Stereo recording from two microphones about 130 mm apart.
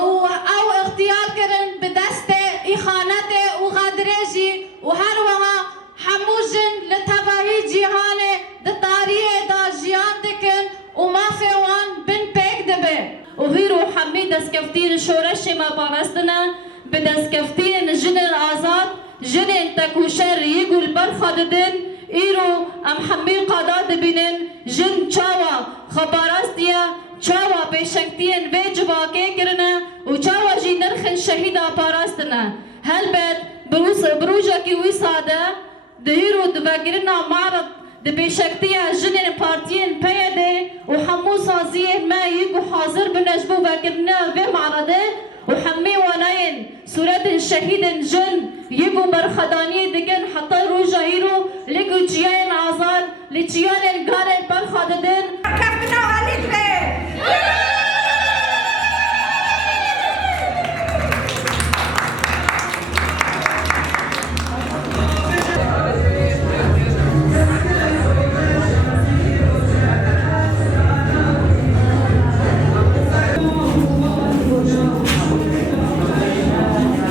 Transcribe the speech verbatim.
او اغتيال كرن بدسته اخانته وغادريجي وهروها حموجن لتباهي جيهانه دتاريه دا جيان دكن وما فيوان بن بيك دبه وهيرو حمي دسكفتين شورش ما بارستنا بدسكفتين جن الازاد جن تكوشر يقول برخددن ايرو ام حمي قضاء دبنن جن چاوا خبارستيا چاوا بشكتين وجبا كيكرنا وچاوا جي نرخن شهيدا بارستنا هلبت بروس بروجا كي وساده دهيرو دباگرنا معرض دبشكتيا جنن بارتين بيده وحمو صازيه ما يجو حاضر بنجبو باگرنا في معرضه وحمي وناين سورة الشهيد جن يجو برخداني دكن حتى روجا هيرو لكو جيان عزال لجيان القارن برخددن كفنا عليك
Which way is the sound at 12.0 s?
30° right (ahead or behind).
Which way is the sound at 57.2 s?
Centre (ahead or behind).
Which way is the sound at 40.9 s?
35° right (ahead or behind).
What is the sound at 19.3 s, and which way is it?
Speech, 35° right (ahead or behind).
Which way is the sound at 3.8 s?
30° right (ahead or behind).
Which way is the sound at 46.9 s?
35° right (ahead or behind).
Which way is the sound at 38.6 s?
35° right (ahead or behind).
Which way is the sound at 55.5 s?
Centre (ahead or behind).